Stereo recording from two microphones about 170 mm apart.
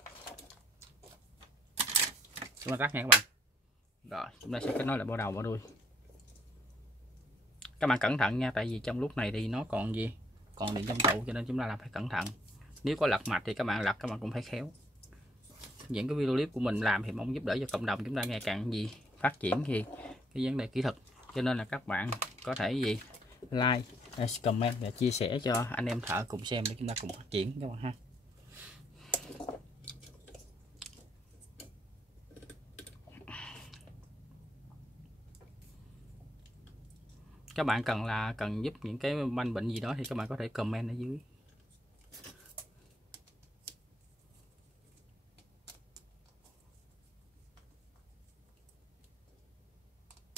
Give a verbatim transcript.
Chúng ta cắt nha các bạn. Rồi chúng ta sẽ kết nối lại bộ đầu bộ đuôi. Các bạn cẩn thận nha, tại vì trong lúc này thì nó còn gì còn điện trong trụ, cho nên chúng ta làm phải cẩn thận. Nếu có lật mạch thì các bạn lật các bạn cũng phải khéo. Những cái video clip của mình làm thì mong giúp đỡ cho cộng đồng chúng ta ngày càng gì phát triển thì cái vấn đề kỹ thuật, cho nên là các bạn có thể gì like, comment và chia sẻ cho anh em thợ cùng xem để chúng ta cùng phát triển các bạn ha. Các bạn cần là cần giúp những cái banh bệnh gì đó thì các bạn có thể comment ở dưới.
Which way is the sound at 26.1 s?
20° right (ahead or behind).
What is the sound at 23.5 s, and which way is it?
Speech, 30° left (ahead or behind).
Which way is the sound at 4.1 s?
Centre (ahead or behind).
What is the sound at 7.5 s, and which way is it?
Speech, 5° left (ahead or behind).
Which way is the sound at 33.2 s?
5° left (ahead or behind).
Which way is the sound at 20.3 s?
5° right (ahead or behind).